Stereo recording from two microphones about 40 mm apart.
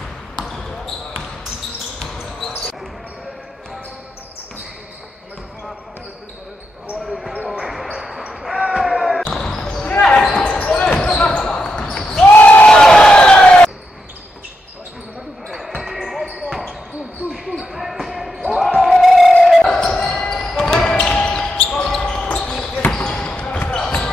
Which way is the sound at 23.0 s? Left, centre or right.
Left.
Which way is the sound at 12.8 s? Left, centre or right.
Left.